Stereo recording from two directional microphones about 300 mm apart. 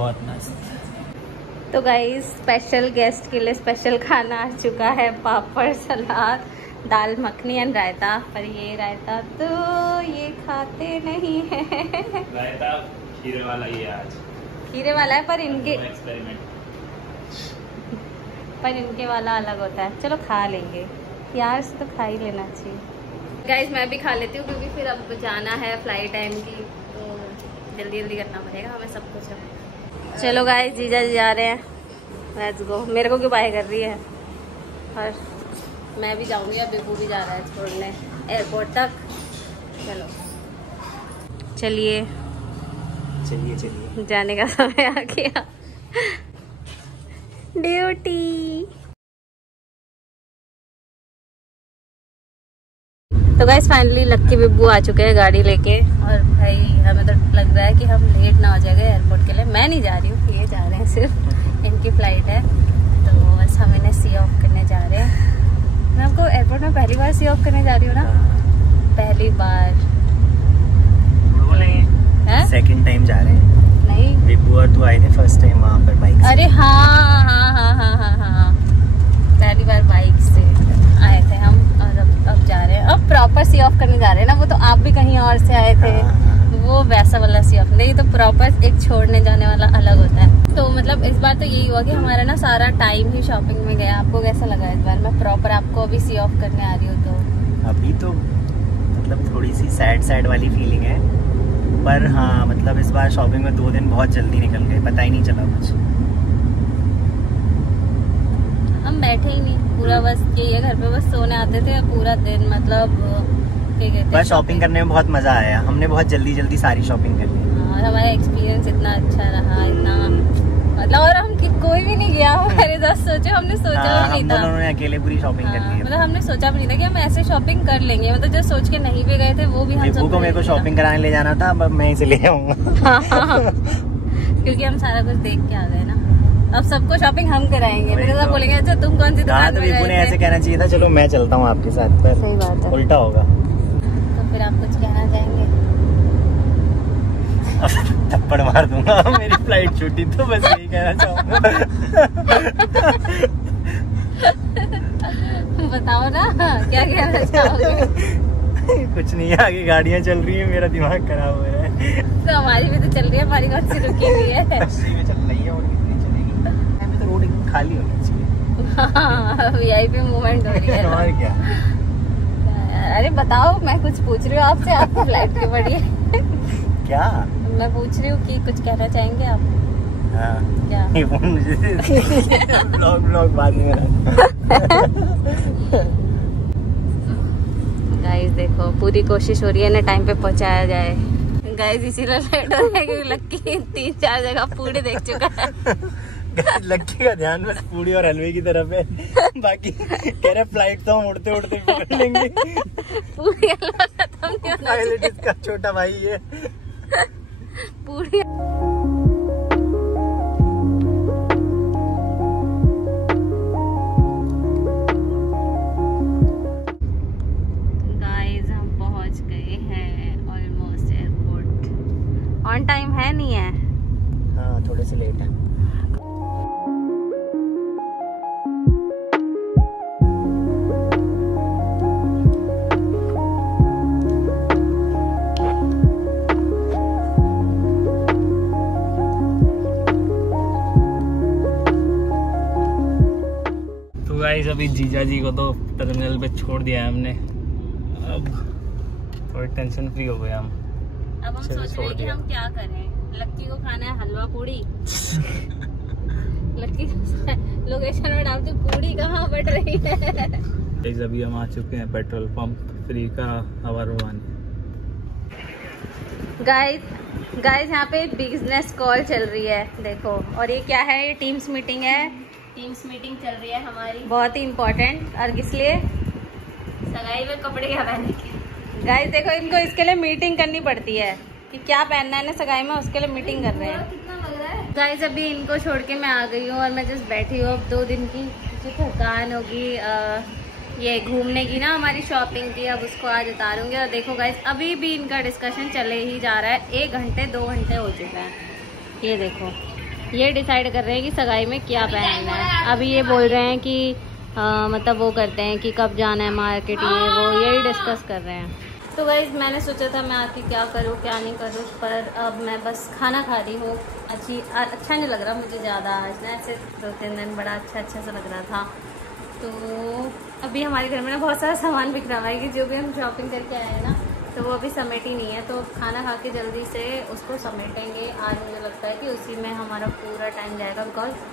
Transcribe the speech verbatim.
बहुत मस्त। तो गाइस स्पेशल गेस्ट के लिए स्पेशल खाना आ चुका है, पापड़, सलाद, दाल मखनी एंड रायता। पर ये रायता तो ये खाते नहीं है। रायता खीरे वाला ही आज खीरे वाला है, पर इनके एक्सपेरिमेंट पर इनके वाला अलग होता है। चलो खा लेंगे यार, से तो खा ही लेना चाहिए। गाइस मैं भी खा लेती हूँ क्योंकि फिर अब जाना है फ्लाइट टाइम की, तो जल्दी जल्दी करना पड़ेगा हमें सब कुछ। चलो गाइस जीजा जी जा रहे हैं, लेट्स गो। मेरे को क्यों बाय कर रही है, और मैं भी जाऊंगी। अब बेबू भी जा रहा है छोड़ने एयरपोर्ट तक। चलो चलिए चलिए चलिए जाने का समय आ गया। ड्यूटी। तो गाइस फाइनली लक्की बेबू आ चुके हैं गाड़ी लेके, और भाई हमें तो लग रहा है कि हम लेट ना हो जाएगा एयरपोर्ट के लिए। मैं नहीं जा रही हूँ, ये जा रहे हैं, सिर्फ इनकी फ्लाइट है। तो बस हम इन्हें सी ऑफ करने जा रहे हैं। मैं आपको एयरपोर्ट में पहली बार सी ऑफ करने जा रही हूँ ना, पहली बार। सेकंड टाइम जा रहे हैं। नहीं बेबू और तू आए थे फर्स्ट टाइम वहाँ पर बाइक से। अरे हाँ हाँ हाँ हाँ हाँ हाँ पहली बार बाइक से आए थे हम, और अब अब जा रहे हैं। अब प्रॉपर सी ऑफ करने जा रहे हैं ना। वो तो आप भी कहीं और से आए थे, वो वैसा वाला सी ऑफ नहीं, तो प्रॉपर एक छोड़ने जाने वाला अलग होता है। तो मतलब इस बार तो यही हुआ कि हमारा ना सारा टाइम ही शॉपिंग में गया। आपको कैसा लगा इस बार मैं प्रॉपर आपको अभी सी ऑफ करने आ रही हूँ? तो अभी तो मतलब थोड़ी सी सैड सैड वाली फीलिंग है, पर हाँ मतलब इस बार शॉपिंग में दो दिन बहुत जल्दी निकल गए, पता ही नहीं चला कुछ। हम बैठे ही नहीं पूरा, बस यही है घर पे बस सोने आते थे पूरा दिन। मतलब बस शॉपिंग करने में बहुत मजा आया, हमने बहुत जल्दी जल्दी सारी शॉपिंग कर ली। और हमारा एक्सपीरियंस इतना अच्छा रहा, इतना मतलब, और हम कोई भी नहीं गया हमारे दोस्त। सोचे हमने सोचा भी नहीं था, हम दोनों ने अकेले पूरी शॉपिंग कर ली। मतलब हमने सोचा भी नहीं था कि हम ऐसे शॉपिंग कर लेंगे। मतलब जो सोच के नहीं भी गए थे वो भी हम को मेरे को शॉपिंग कराने ले जाना था, अब मैं इसे ले आऊंगा। क्योंकि हम सारा कुछ देख के आ गए ना। अब सबको शॉपिंग हम कराएंगे, फिर सब बोलेंगे अच्छा तुम कौन सी दुकान में गए थे। ऐसे कहना चाहिए था चलो मैं चलता हूँ आपके साथ, पर सही बात है उल्टा होगा। तो फिर आप कुछ कहना चाहेंगे? थप्पड़ मार दूंगा मेरी फ्लाइट छूटी तो, बस यही कहना चाहूंगा। बताओ ना क्या कहना चाहोगे? कुछ नहीं, आगे गाड़ियाँ चल रही है, मेरा दिमाग खराब हो रहा है। तो हमारी भी तो चल रही है, हमारी कौन सी रुकी हुई है? में चल रही है और कितनी चलेगी? तो रोड एकदम खाली होनी चाहिए। वीआईपी मूवमेंट हो रही है। और क्या? अरे बताओ, मैं कुछ पूछ रही हूँ आपसे, आपको फ्लाइट क्यों पड़ी है? क्या मैं पूछ रही हूँ कि कुछ कहना चाहेंगे आप? हाँ। क्या? ब्लॉग ब्लॉग बाद में गाइस देखो पूरी कोशिश हो रही है ना टाइम पे पहुंचाया जाए। गाइस इसीलिए लेट हो रहा है क्योंकि लक्की तीन चार जगह पूरी देख चुका है। लक्की का ध्यान बस पूरी और हलवे की तरफ है, बाकी कह रहे फ्लाइट तो हम उड़ते उड़ते पकड़ लेंगे। पूरी हलवा खत्म नहीं होना चाहिए। इसका छोटा भाई है पूरी। गाइस हम पहुंच गए हैं ऑलमोस्ट एयरपोर्ट। ऑन टाइम है नहीं है? हाँ थोड़े से लेट है। गाइस अभी जीजा जी को तो टर्मिनल पे छोड़ दिया है हमने, अब थोड़ी टेंशन फ्री हो गए हम। अब हम सोच रहे हैं कि हम क्या करें। लक्की को खाना है हलवा पूड़ी। लक्की लोकेशन में डालते पूड़ी कहाँ बढ़ रही है। गाइस अभी हम आ चुके हैं पेट्रोल पंप, फ्री का हवा रुआनी। गाइस गाइस यहाँ पे बिजनेस कॉल चल रही है देखो, और ये क्या है? ये टीम्स मीटिंग है। टीम्स मीटिंग चल रही है हमारी, बहुत ही इम्पोर्टेंट। और किस लिए? सगाई में कपड़े क्या पहने के। गाइस देखो इनको इसके लिए मीटिंग करनी पड़ती है कि क्या पहनना है ना सगाई में, उसके लिए मीटिंग कर रहे हैं। कितना लग रहा है? गाइस अभी इनको छोड़ के मैं आ गई हूँ और मैं जस्ट बैठी हूँ। अब दो दिन की जो थकान होगी ये घूमने की ना, हमारी शॉपिंग की, अब उसको आज उतारूंगी। और देखो गाइस अभी भी इनका डिस्कशन चले ही जा रहा है। एक घंटे दो घंटे हो चुके हैं। ये देखो ये डिसाइड कर रहे हैं कि सगाई में क्या पहनना है। अभी ये बोल रहे हैं कि आ, मतलब वो करते हैं कि कब जाना है मार्केट, ये वो यही डिस्कस कर रहे हैं। तो गाइस मैंने सोचा था मैं आके क्या करूँ क्या नहीं करूँ, पर अब मैं बस खाना खा रही हूँ। अच्छी अच्छा नहीं लग रहा मुझे ज़्यादा आज ना, ऐसे दो तीन दिन बड़ा अच्छा अच्छा सा लग रहा था। तो अभी हमारे घर में ना बहुत सारा सामान बिखरा हुआ है कि जो भी हम शॉपिंग करके आए हैं ना तो वो अभी समेट ही नहीं है। तो खाना खा के जल्दी से उसको समेटेंगे। आज मुझे लगता है कि उसी में हमारा पूरा टाइम जाएगा बिकॉज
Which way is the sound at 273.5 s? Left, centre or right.
Centre.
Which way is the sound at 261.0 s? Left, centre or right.
Centre.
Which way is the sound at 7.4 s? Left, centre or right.
Left.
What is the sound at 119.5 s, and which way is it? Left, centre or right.
Speech, centre.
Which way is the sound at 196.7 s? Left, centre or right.
Centre.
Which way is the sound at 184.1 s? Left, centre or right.
Centre.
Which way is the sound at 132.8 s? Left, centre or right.
Centre.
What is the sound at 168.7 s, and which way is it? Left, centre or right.
Speech, centre.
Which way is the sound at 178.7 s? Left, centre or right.
Centre.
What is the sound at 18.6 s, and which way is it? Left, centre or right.
Speech, centre.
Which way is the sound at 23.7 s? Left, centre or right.
Centre.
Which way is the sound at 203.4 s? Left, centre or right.
Centre.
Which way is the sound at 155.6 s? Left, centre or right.
Centre.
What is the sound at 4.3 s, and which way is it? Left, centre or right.
A woman's voice, centre.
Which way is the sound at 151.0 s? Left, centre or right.
Centre.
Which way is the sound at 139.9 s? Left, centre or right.
Centre.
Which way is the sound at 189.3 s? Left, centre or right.
Centre.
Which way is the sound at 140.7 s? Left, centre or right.
Left.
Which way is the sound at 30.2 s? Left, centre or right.
Centre.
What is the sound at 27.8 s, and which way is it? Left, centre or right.
Speech, centre.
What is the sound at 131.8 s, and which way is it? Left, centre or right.
Speech, left.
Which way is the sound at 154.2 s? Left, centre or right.
Centre.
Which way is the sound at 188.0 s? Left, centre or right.
Centre.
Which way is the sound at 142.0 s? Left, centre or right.
Centre.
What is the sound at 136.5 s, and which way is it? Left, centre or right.
Speech, centre.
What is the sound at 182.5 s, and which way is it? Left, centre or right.
Speech, centre.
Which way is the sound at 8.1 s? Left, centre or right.
Centre.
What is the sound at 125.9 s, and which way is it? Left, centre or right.
Speech, centre.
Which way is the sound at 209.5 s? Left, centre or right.
Centre.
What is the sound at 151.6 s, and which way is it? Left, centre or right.
Speech, centre.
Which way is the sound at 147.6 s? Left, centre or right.
Centre.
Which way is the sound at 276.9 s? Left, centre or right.
Centre.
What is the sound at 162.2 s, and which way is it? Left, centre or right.
Speech, centre.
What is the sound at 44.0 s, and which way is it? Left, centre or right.
Speech, centre.